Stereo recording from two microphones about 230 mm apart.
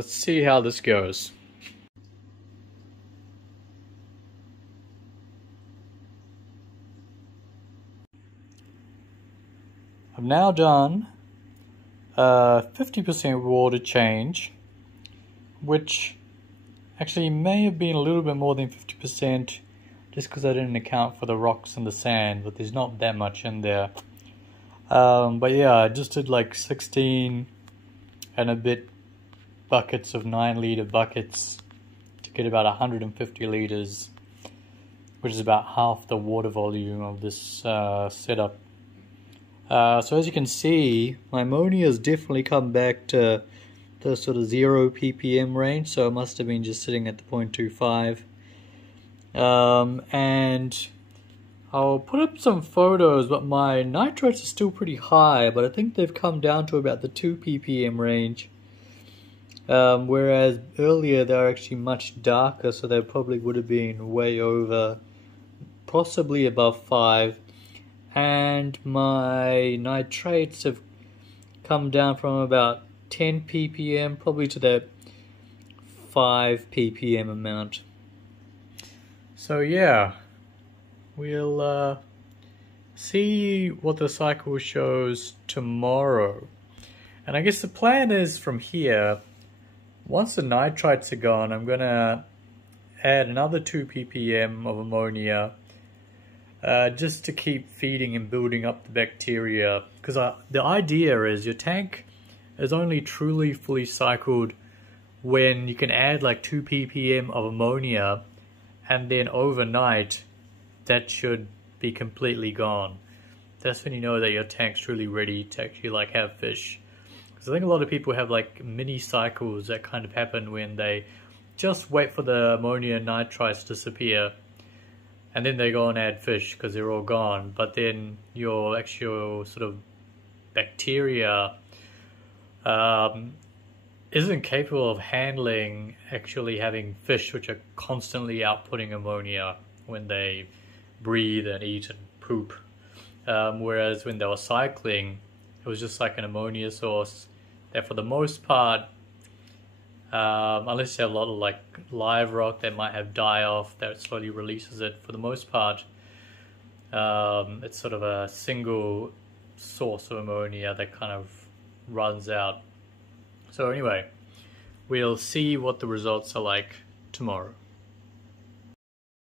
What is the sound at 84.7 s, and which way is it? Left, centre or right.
Speech, centre.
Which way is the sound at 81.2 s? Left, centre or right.
Centre.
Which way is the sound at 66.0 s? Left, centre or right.
Right.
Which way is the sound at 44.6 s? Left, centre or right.
Right.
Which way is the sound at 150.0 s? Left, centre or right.
Centre.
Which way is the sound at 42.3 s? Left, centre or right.
Right.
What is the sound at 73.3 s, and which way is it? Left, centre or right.
Speech, right.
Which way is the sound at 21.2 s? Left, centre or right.
Centre.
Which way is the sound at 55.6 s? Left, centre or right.
Centre.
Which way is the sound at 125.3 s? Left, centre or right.
Centre.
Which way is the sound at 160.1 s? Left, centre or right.
Centre.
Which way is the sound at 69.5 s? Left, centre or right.
Right.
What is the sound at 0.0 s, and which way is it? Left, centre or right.
Chopping, centre.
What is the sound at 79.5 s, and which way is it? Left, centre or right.
Speech, centre.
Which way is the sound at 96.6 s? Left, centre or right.
Centre.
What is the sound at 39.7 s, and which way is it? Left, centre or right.
Speech, centre.